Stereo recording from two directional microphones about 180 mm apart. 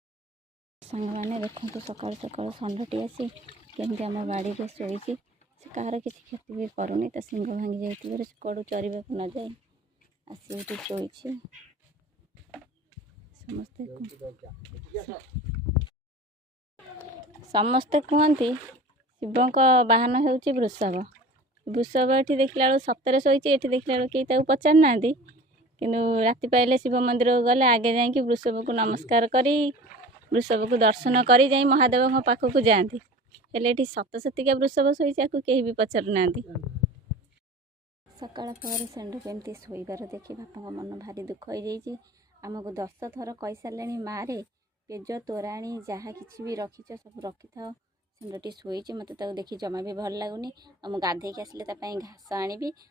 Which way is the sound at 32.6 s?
30° right (ahead or behind).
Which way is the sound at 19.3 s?
30° right (ahead or behind).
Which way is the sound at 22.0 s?
30° right (ahead or behind).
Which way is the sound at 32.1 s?
60° right (ahead or behind).